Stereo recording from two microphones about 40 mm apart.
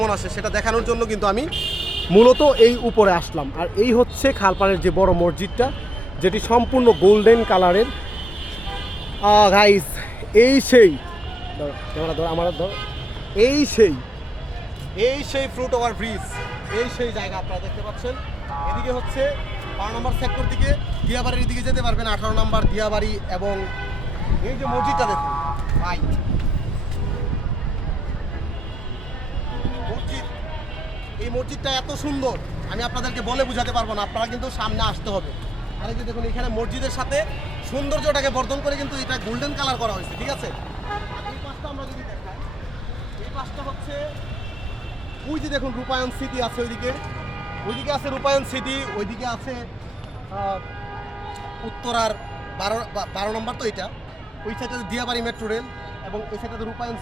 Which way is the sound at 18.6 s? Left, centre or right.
Right.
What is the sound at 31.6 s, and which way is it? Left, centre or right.
Speech, centre.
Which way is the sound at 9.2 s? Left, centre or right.
Left.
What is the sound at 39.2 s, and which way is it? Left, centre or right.
Speech, centre.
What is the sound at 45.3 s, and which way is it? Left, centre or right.
Speech, right.